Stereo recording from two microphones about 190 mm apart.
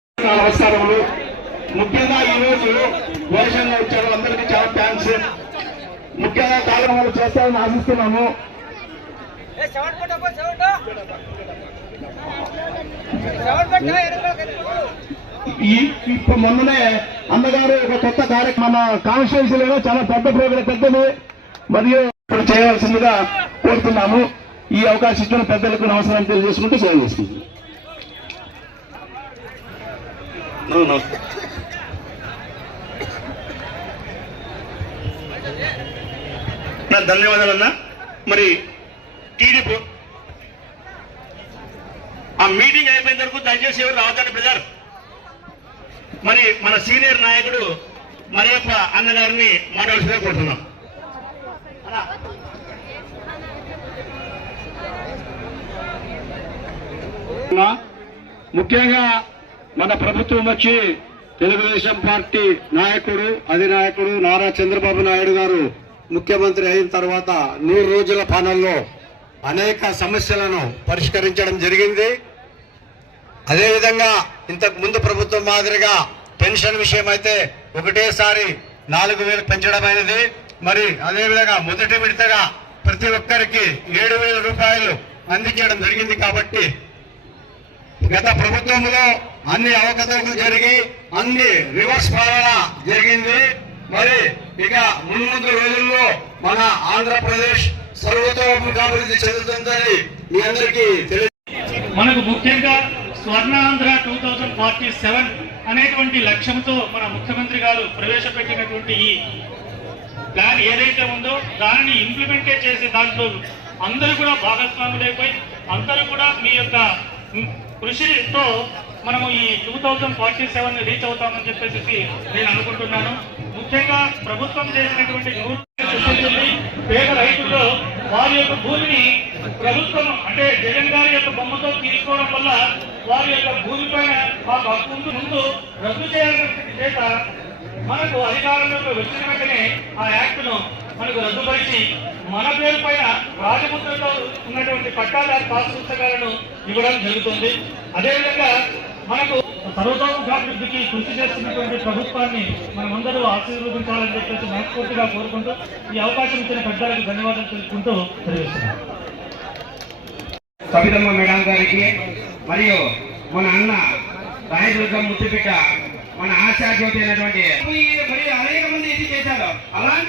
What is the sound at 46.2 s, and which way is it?
A man's voice, 30° right (ahead or behind).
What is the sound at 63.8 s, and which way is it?
A man's voice, 20° right (ahead or behind).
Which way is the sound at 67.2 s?
65° left (ahead or behind).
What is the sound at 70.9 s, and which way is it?
A man's voice, 55° left (ahead or behind).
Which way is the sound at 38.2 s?
30° right (ahead or behind).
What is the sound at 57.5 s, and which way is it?
A man's voice, 30° right (ahead or behind).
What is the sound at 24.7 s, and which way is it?
A man's voice, 15° right (ahead or behind).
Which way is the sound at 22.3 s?
5° left (ahead or behind).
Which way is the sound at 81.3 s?
45° left (ahead or behind).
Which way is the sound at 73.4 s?
50° left (ahead or behind).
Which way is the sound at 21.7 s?
20° right (ahead or behind).